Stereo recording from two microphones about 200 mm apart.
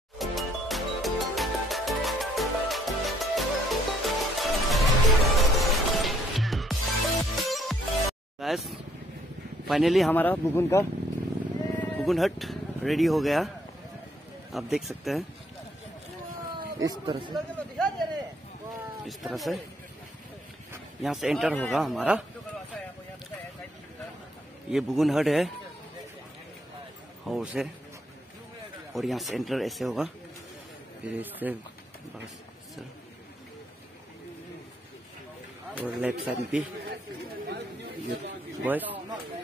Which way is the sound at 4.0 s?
Centre (ahead or behind).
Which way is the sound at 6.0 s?
Centre (ahead or behind).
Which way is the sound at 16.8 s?
20° right (ahead or behind).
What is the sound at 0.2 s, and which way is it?
Music, centre (ahead or behind).